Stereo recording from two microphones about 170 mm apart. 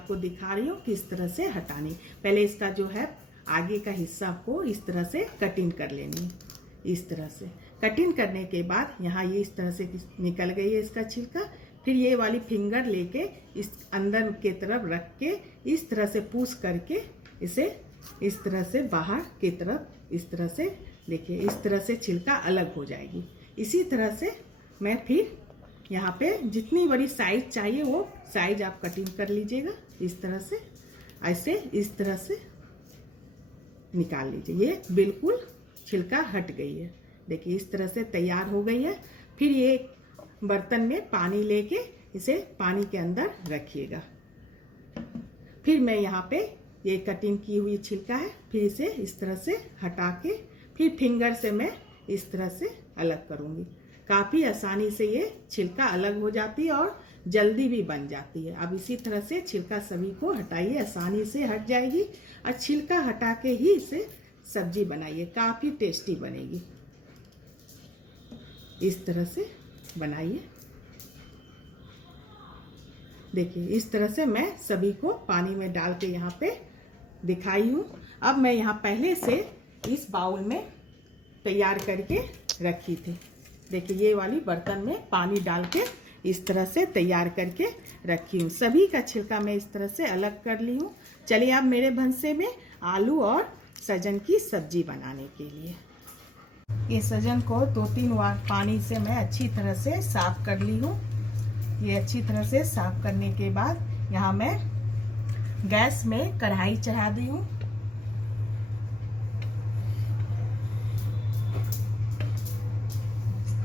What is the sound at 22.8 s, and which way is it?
A woman's voice, 50° right (ahead or behind).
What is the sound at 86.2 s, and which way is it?
Speech, 50° right (ahead or behind).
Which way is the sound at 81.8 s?
45° right (ahead or behind).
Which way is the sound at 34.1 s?
50° right (ahead or behind).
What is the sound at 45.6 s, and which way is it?
Speech, 50° right (ahead or behind).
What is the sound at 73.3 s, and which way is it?
Speech, 50° right (ahead or behind).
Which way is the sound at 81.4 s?
35° right (ahead or behind).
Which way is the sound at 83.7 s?
35° right (ahead or behind).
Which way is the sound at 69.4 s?
55° right (ahead or behind).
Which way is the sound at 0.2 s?
50° right (ahead or behind).